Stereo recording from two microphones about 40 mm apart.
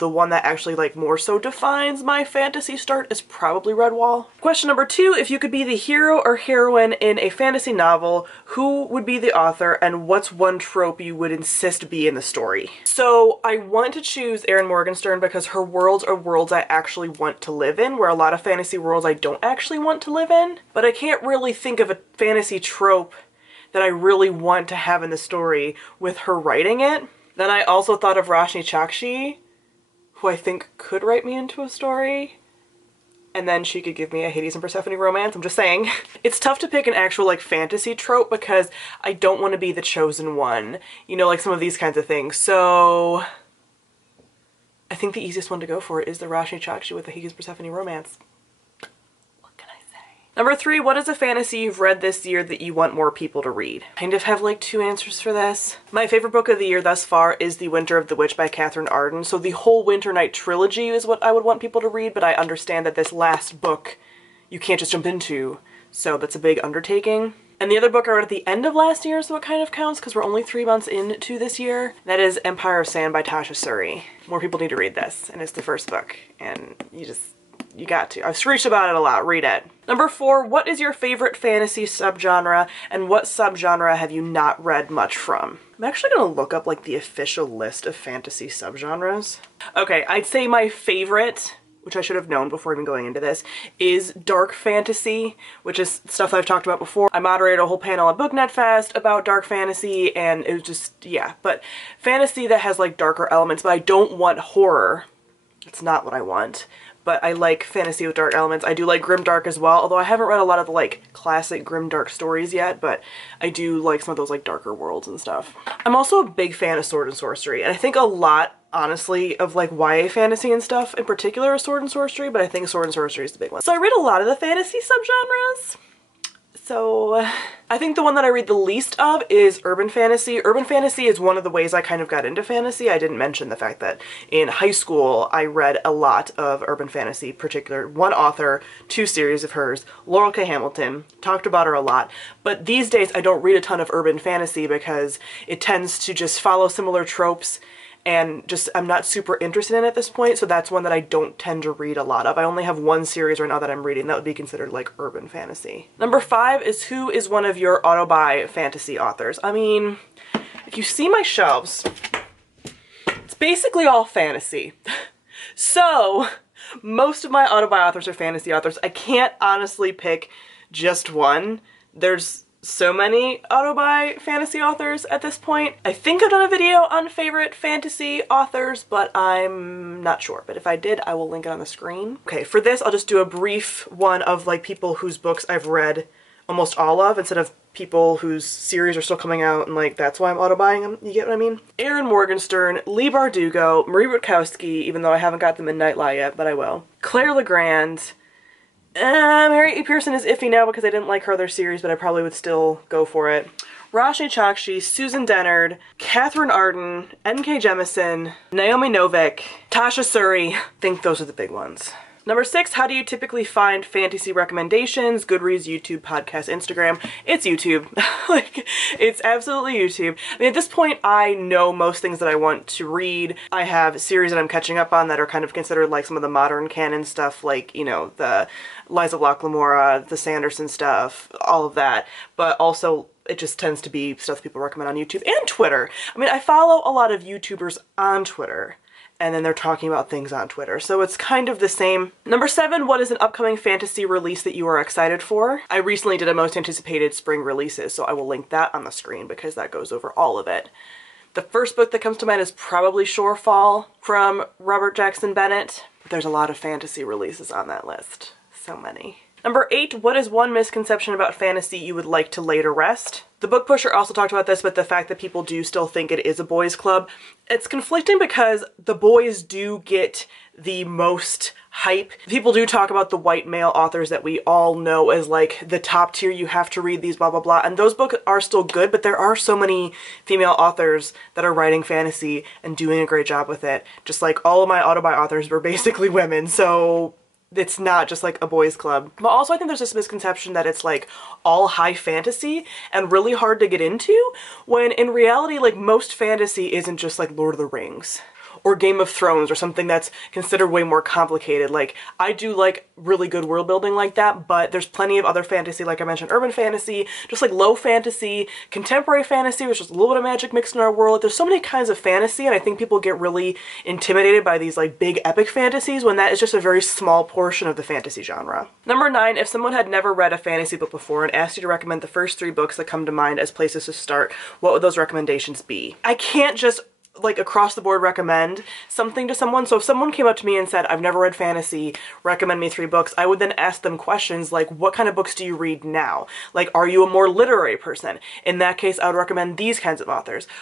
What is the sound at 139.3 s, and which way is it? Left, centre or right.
Speech, left.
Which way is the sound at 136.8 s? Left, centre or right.
Left.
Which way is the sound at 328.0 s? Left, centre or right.
Centre.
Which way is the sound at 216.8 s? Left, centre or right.
Left.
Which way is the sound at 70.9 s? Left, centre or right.
Centre.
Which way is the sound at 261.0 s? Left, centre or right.
Centre.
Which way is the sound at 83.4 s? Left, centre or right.
Left.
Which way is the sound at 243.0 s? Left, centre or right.
Left.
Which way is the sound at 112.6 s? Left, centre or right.
Centre.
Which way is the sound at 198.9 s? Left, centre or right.
Centre.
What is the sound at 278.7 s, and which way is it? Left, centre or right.
Speech, centre.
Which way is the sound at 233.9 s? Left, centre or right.
Centre.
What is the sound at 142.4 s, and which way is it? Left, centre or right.
Speech, centre.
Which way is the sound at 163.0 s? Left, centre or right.
Left.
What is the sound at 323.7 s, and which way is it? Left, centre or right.
Speech, centre.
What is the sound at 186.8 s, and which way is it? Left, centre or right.
Speech, centre.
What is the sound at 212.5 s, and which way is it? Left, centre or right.
Speech, centre.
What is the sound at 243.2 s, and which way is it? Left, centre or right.
Speech, centre.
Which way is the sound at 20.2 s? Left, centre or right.
Centre.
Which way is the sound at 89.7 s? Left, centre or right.
Centre.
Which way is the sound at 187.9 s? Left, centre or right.
Left.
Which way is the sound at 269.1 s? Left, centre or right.
Left.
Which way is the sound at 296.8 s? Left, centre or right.
Left.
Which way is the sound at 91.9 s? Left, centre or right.
Left.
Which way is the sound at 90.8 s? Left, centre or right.
Centre.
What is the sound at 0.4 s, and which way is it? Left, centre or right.
Speech, centre.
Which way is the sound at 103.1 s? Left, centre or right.
Centre.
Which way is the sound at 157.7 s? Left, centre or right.
Left.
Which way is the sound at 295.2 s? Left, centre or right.
Centre.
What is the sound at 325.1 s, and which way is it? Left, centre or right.
Speech, centre.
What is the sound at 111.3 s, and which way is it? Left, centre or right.
Speech, left.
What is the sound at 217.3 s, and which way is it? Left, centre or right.
Speech, centre.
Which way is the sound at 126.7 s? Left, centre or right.
Centre.